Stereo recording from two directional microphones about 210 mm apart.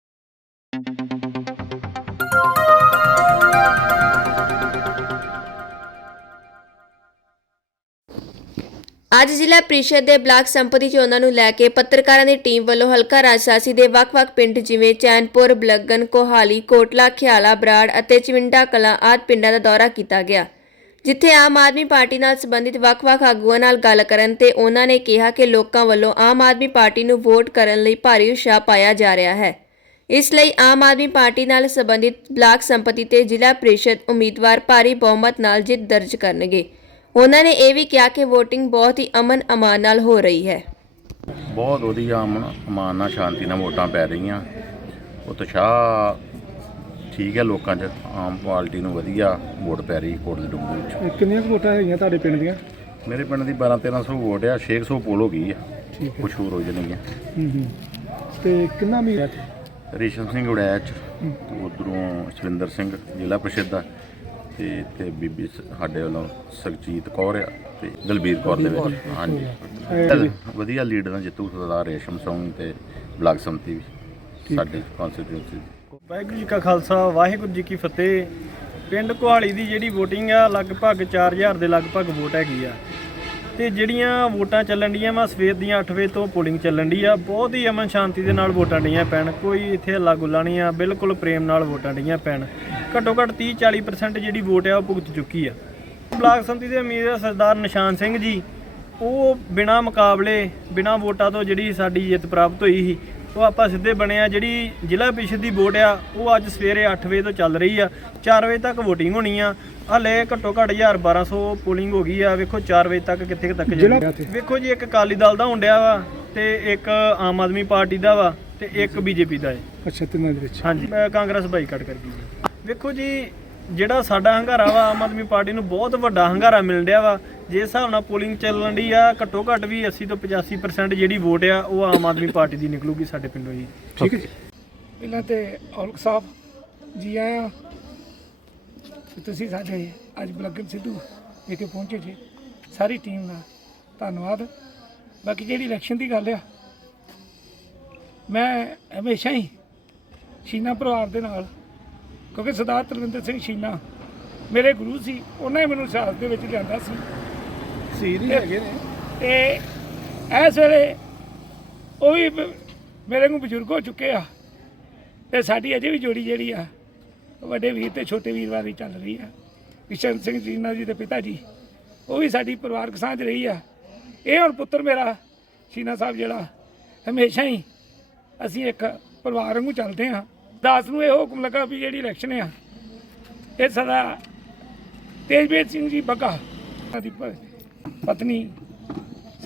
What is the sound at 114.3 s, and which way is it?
Speech, centre (ahead or behind).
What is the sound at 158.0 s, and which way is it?
Speech, 50° right (ahead or behind).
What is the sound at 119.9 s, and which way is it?
Speech, 55° right (ahead or behind).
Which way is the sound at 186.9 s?
5° right (ahead or behind).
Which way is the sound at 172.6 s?
5° right (ahead or behind).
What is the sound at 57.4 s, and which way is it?
Speech, 50° right (ahead or behind).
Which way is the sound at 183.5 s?
5° right (ahead or behind).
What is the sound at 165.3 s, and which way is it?
Speech, 5° right (ahead or behind).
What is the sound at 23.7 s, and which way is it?
A woman's voice, 55° left (ahead or behind).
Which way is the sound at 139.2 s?
10° right (ahead or behind).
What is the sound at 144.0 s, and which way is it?
Speech, 5° right (ahead or behind).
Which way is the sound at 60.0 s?
5° right (ahead or behind).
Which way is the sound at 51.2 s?
50° right (ahead or behind).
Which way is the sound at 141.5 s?
45° right (ahead or behind).